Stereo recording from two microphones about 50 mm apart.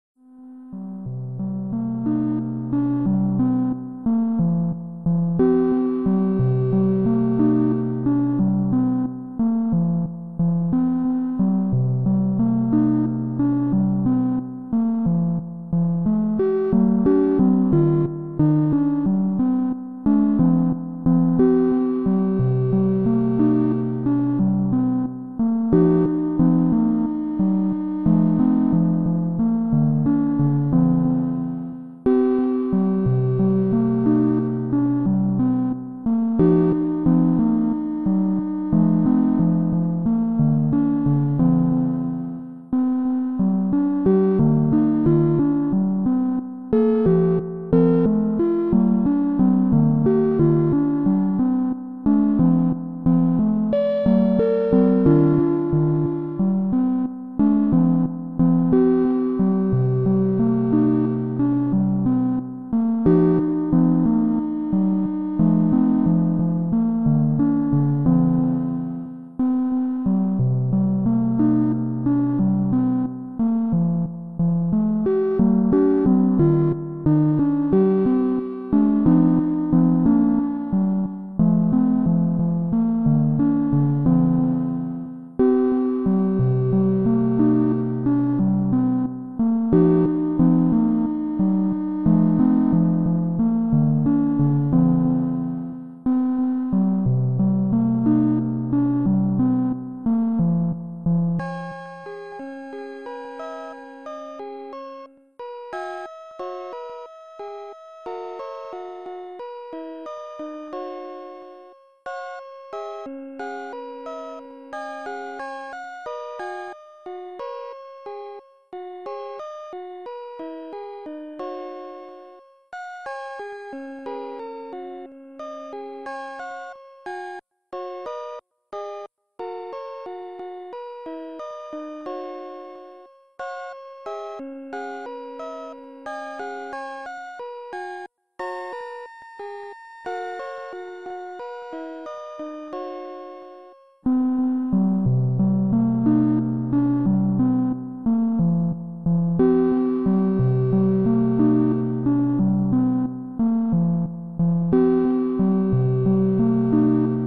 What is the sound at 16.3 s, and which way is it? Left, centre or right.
Music, centre.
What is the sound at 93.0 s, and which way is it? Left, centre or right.
Music, left.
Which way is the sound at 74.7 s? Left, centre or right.
Left.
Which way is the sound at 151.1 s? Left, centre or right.
Left.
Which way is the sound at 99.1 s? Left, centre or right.
Left.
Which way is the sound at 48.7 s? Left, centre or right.
Left.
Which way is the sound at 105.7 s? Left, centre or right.
Centre.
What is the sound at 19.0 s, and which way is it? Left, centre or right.
Music, left.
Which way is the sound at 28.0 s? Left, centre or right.
Left.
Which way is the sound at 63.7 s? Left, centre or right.
Left.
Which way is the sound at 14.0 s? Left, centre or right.
Left.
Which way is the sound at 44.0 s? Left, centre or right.
Left.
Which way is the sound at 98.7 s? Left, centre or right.
Left.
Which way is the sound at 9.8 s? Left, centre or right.
Left.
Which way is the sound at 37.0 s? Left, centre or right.
Left.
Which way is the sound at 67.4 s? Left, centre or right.
Left.